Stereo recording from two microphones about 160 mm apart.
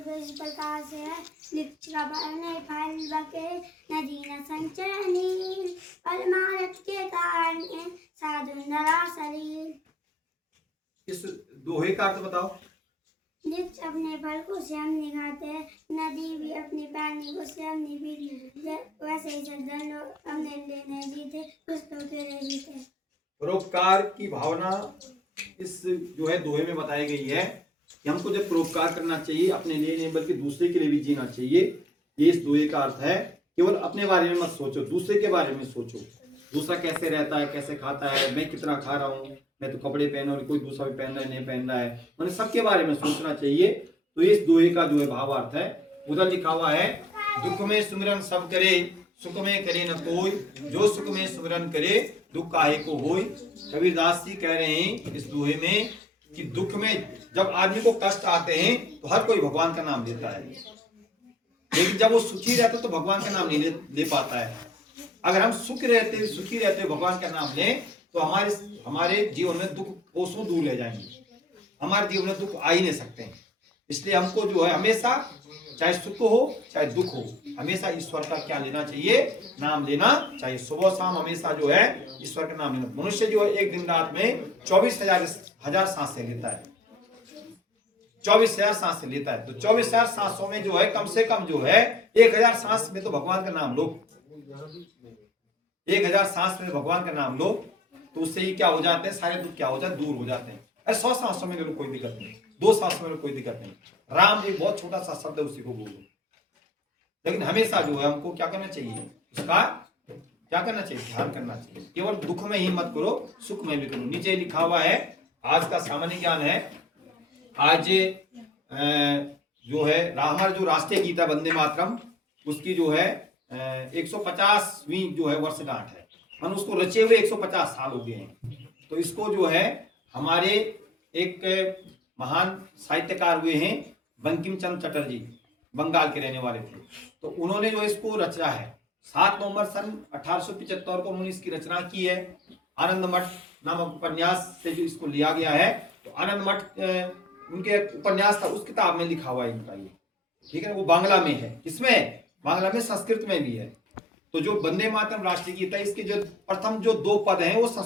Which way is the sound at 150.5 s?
60° right (ahead or behind).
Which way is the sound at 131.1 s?
60° right (ahead or behind).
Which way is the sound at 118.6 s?
45° right (ahead or behind).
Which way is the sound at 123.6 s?
55° right (ahead or behind).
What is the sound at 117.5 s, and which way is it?
A man's voice, 60° right (ahead or behind).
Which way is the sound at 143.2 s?
35° right (ahead or behind).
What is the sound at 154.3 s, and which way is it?
Speech, 55° right (ahead or behind).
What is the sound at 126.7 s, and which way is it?
A man's voice, 60° right (ahead or behind).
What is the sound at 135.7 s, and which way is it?
A man's voice, 50° right (ahead or behind).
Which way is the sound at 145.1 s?
60° right (ahead or behind).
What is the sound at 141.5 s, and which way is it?
A man's voice, 60° right (ahead or behind).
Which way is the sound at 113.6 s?
60° right (ahead or behind).